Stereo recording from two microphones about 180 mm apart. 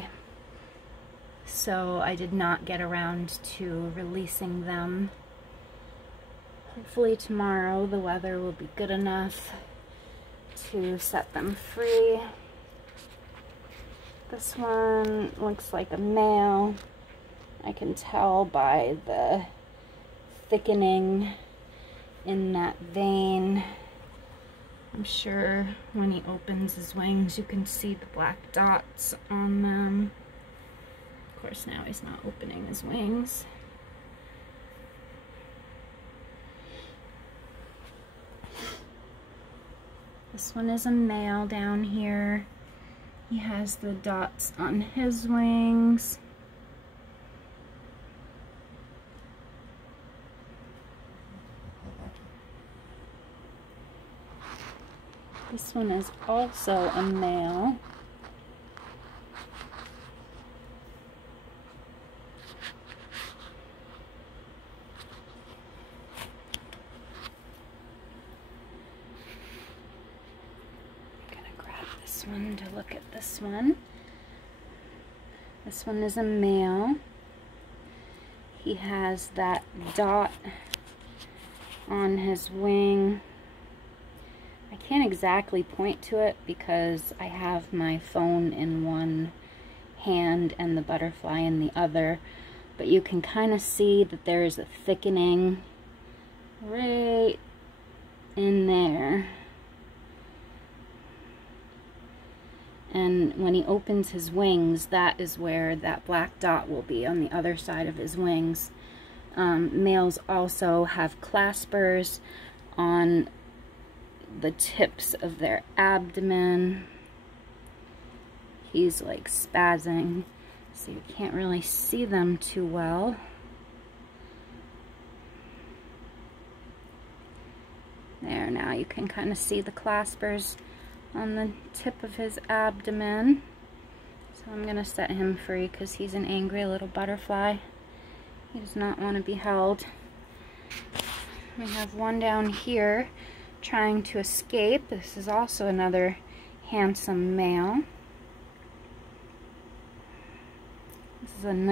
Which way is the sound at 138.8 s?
15° right (ahead or behind).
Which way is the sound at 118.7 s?
15° right (ahead or behind).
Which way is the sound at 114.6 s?
25° right (ahead or behind).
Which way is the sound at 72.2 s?
Centre (ahead or behind).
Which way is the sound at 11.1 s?
20° right (ahead or behind).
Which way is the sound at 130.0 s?
10° right (ahead or behind).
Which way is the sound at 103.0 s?
20° right (ahead or behind).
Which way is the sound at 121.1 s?
20° right (ahead or behind).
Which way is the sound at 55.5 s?
30° right (ahead or behind).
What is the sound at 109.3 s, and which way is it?
Speech, 20° right (ahead or behind).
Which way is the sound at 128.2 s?
15° right (ahead or behind).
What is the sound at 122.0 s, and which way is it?
Speech, 20° right (ahead or behind).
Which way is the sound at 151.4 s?
10° right (ahead or behind).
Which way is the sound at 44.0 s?
10° right (ahead or behind).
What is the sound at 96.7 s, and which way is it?
Speech, 20° right (ahead or behind).